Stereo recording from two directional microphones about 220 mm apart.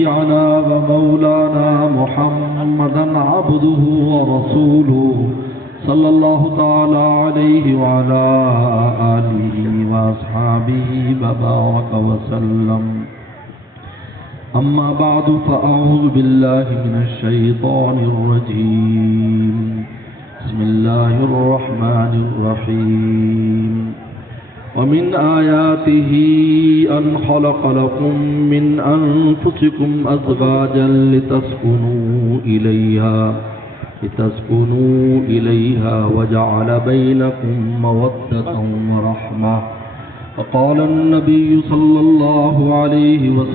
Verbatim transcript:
ومولانا محمدا عبده ورسوله صلى الله تعالى عليه وعلى آله وأصحابه وبارك وسلم. أما بعد فأعوذ بالله من الشيطان الرجيم. بسم الله الرحمن الرحيم. ومن آياته أن خلق لكم من أنفسكم أزواجا لتسكنوا إليها لتسكنوا إليها وجعل بينكم مودة ورحمة. وقال النبي صلى الله عليه وسلم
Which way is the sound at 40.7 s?
50° right (ahead or behind).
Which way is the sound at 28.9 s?
50° right (ahead or behind).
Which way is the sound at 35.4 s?
50° right (ahead or behind).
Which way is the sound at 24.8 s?
50° right (ahead or behind).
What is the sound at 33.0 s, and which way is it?
Mantra, 50° right (ahead or behind).